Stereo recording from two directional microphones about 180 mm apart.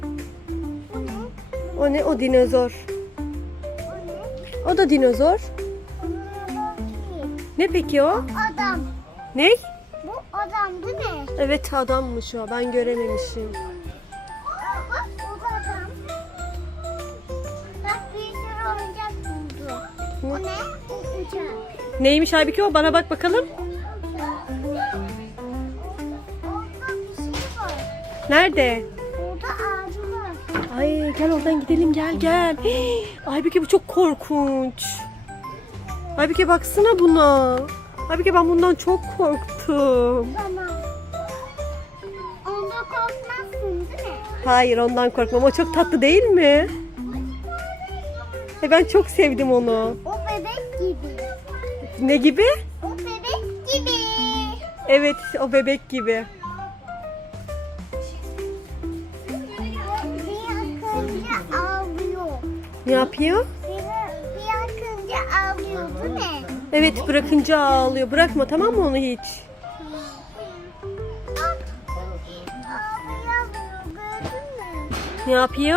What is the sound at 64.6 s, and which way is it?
Music, centre (ahead or behind).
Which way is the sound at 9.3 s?
10° left (ahead or behind).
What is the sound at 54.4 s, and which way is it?
Speech, 10° left (ahead or behind).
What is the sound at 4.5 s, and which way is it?
Speech, 20° left (ahead or behind).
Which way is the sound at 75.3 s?
10° left (ahead or behind).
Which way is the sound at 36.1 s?
10° left (ahead or behind).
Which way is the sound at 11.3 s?
10° left (ahead or behind).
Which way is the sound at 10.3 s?
20° left (ahead or behind).